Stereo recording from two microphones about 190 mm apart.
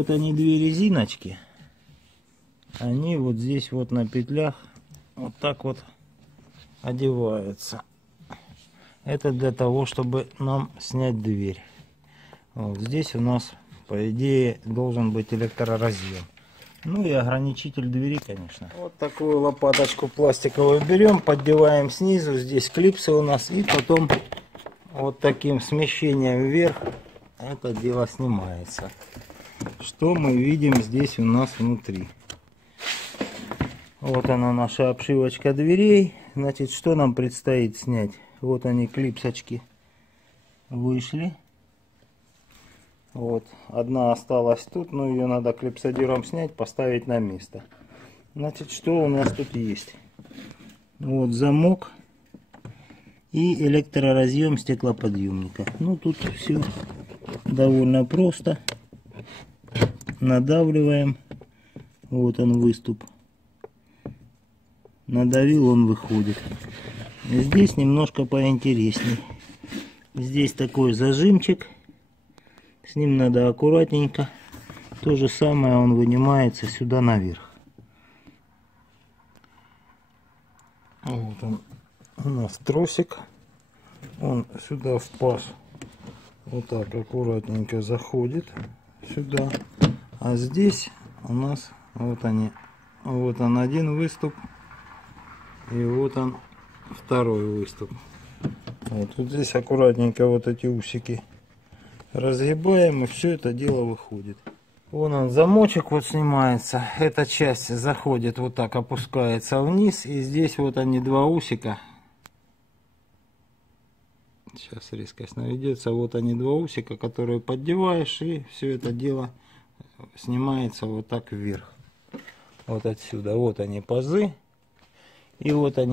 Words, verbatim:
Вот они, две резиночки, они вот здесь вот на петлях вот так вот одеваются. Это для того, чтобы нам снять дверь. Вот здесь у нас, по идее, должен быть электроразъем. Ну и ограничитель двери, конечно. Вот такую лопаточку пластиковую берем, поддеваем снизу. Здесь клипсы у нас. И потом вот таким смещением вверх это дело снимается. Что мы видим здесь у нас внутри? Вот она, наша обшивочка дверей. Значит, что нам предстоит снять? Вот они, клипсочки вышли. Вот, одна осталась тут, но ее надо клипсодиром снять, поставить на место. Значит, что у нас тут есть? Вот замок и электроразъем стеклоподъемника. Ну, тут все довольно просто. Надавливаем. Вот он, выступ. Надавил, он выходит. Здесь немножко поинтересней. Здесь такой зажимчик. С ним надо аккуратненько. То же самое, он вынимается сюда наверх. Вот он у нас тросик. Он сюда в паз вот так аккуратненько заходит сюда. А здесь у нас вот они. Вот он один выступ. И вот он второй выступ. Вот, вот здесь аккуратненько вот эти усики разъебаем, и все это дело выходит. Вон он, замочек вот снимается. Эта часть заходит вот так, опускается вниз. И здесь вот они, два усика. Сейчас резкость наведется. Вот они, два усика, которые поддеваешь, и все это дело снимается вот так вверх. Вот отсюда. Вот они, пазы. И вот они.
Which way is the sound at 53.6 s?
Centre (ahead or behind).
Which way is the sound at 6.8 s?
Centre (ahead or behind).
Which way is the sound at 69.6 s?
Centre (ahead or behind).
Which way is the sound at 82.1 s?
20° left (ahead or behind).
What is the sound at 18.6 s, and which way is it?
Speech, 15° left (ahead or behind).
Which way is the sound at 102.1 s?
40° left (ahead or behind).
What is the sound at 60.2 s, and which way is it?
Speech, 5° left (ahead or behind).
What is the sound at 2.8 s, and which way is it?
Speech, 10° right (ahead or behind).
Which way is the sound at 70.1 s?
5° left (ahead or behind).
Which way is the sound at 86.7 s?
15° left (ahead or behind).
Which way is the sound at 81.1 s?
Centre (ahead or behind).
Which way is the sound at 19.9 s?
30° left (ahead or behind).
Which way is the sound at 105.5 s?
10° left (ahead or behind).